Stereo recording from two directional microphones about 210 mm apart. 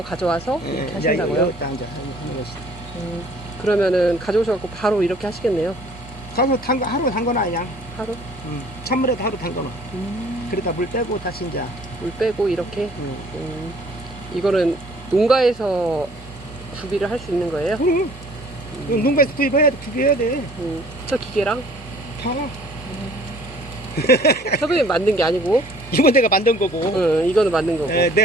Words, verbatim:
가져와서 네, 이렇게 하신다고요? 이제 하는 것이. 음, 그러면은 가져오셔갖고 바로 이렇게 하시겠네요? 가서 담가, 하루 담가놔 그냥. 하루? 응. 찬물에다 하루 담가놔. 음. 그러다 물 빼고 다시 이제. 물 빼고 이렇게? 응. 음. 이거는 농가에서 구비를 할 수 있는 거예요? 응. 음. 농가에서 구입해야 돼, 구비해야 돼. 음. 저 기계랑? 다. 음. 선생님 만든 게 아니고? 이건 내가 만든 거고. 응, 이거는 만든 거고. 네,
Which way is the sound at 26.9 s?
5° left (ahead or behind).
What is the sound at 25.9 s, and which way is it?
Speech, 45° left (ahead or behind).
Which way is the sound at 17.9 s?
45° left (ahead or behind).